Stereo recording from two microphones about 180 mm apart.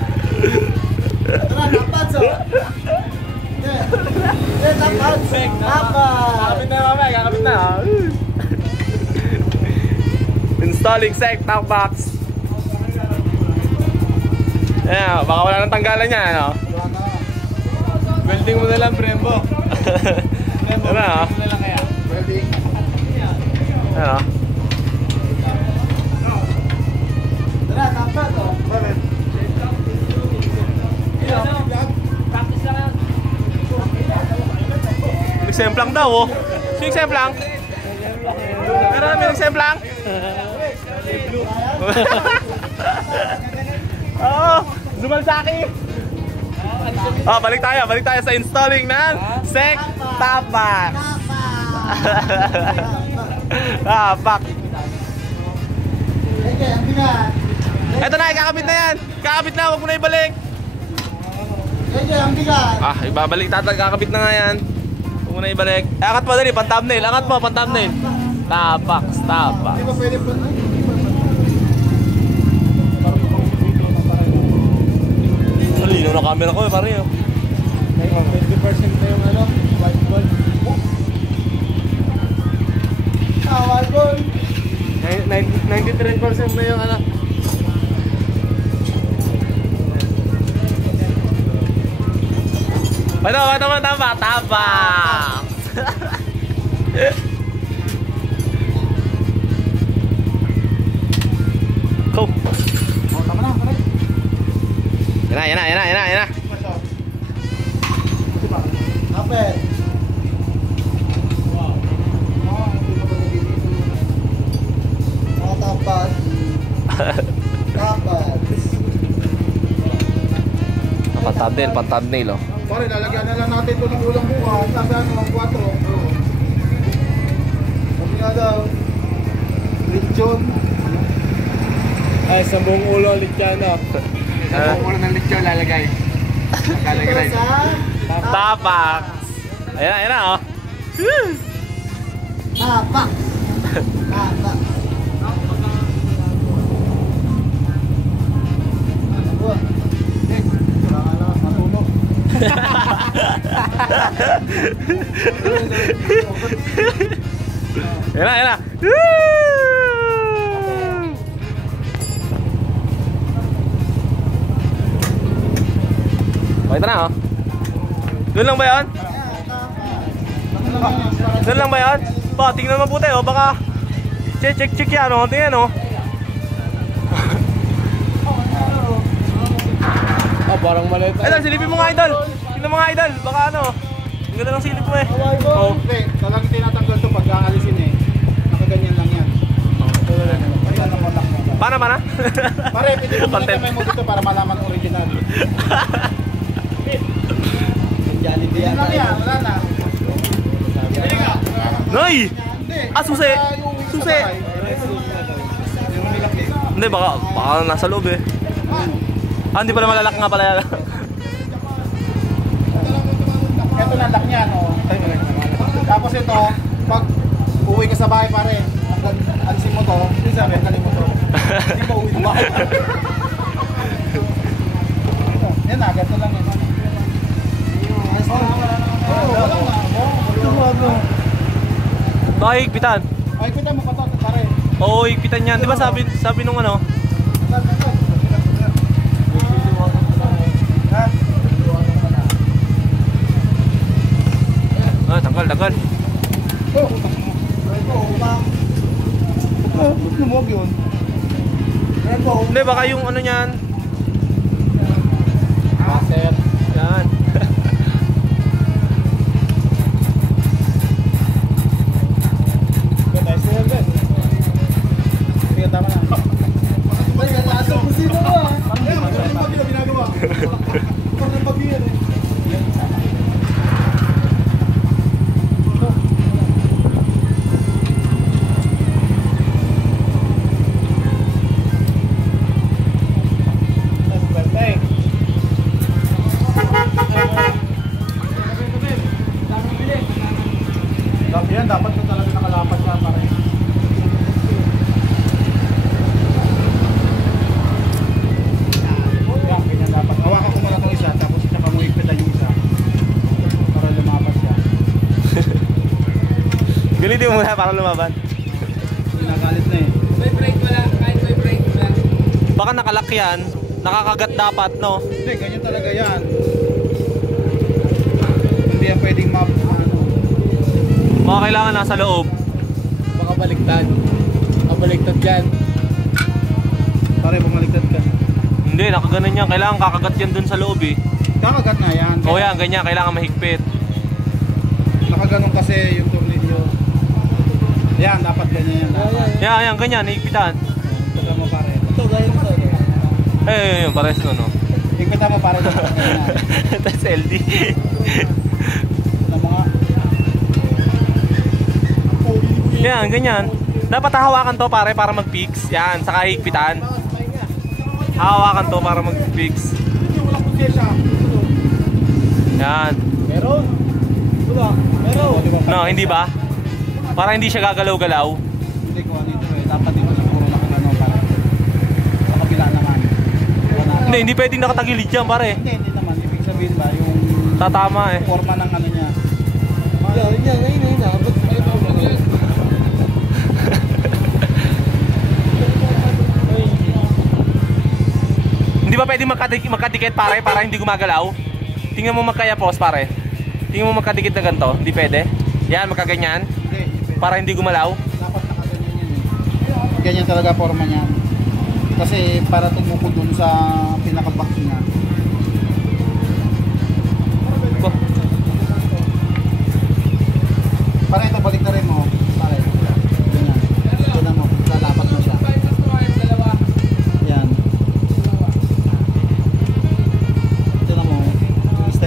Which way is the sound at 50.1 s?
15° left (ahead or behind).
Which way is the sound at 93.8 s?
10° left (ahead or behind).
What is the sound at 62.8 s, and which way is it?
Speech, 5° left (ahead or behind).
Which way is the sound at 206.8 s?
10° left (ahead or behind).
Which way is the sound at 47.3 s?
15° left (ahead or behind).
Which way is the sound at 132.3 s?
45° left (ahead or behind).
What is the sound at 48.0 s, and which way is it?
Speech, 25° left (ahead or behind).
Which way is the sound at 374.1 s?
Centre (ahead or behind).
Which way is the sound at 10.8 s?
5° left (ahead or behind).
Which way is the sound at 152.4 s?
30° right (ahead or behind).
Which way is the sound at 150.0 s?
Centre (ahead or behind).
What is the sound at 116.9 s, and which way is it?
Speech, 5° left (ahead or behind).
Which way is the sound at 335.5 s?
70° left (ahead or behind).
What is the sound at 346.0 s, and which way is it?
Speech, 20° right (ahead or behind).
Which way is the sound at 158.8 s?
15° left (ahead or behind).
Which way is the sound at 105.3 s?
5° right (ahead or behind).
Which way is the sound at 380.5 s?
35° right (ahead or behind).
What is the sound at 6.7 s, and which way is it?
Speech, 25° left (ahead or behind).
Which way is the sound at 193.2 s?
5° left (ahead or behind).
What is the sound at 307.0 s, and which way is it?
Speech, 20° right (ahead or behind).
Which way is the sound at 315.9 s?
70° left (ahead or behind).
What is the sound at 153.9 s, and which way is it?
Speech, 20° right (ahead or behind).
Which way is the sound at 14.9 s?
Centre (ahead or behind).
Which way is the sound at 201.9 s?
10° left (ahead or behind).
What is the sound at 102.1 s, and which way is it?
Music, 10° right (ahead or behind).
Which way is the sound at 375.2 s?
Centre (ahead or behind).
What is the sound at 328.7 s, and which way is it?
Speech, centre (ahead or behind).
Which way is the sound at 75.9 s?
20° right (ahead or behind).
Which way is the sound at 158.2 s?
25° left (ahead or behind).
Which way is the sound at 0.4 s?
25° left (ahead or behind).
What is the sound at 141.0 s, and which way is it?
Music, centre (ahead or behind).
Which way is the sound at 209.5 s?
15° left (ahead or behind).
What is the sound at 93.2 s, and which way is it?
Speech, 10° left (ahead or behind).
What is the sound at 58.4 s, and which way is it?
A man's voice, 15° right (ahead or behind).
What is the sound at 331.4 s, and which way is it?
Speech, 65° left (ahead or behind).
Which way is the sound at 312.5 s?
30° right (ahead or behind).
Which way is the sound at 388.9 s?
5° right (ahead or behind).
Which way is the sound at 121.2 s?
20° right (ahead or behind).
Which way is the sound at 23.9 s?
5° left (ahead or behind).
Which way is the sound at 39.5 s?
5° left (ahead or behind).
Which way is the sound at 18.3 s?
30° left (ahead or behind).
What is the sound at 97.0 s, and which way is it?
Speech, 5° left (ahead or behind).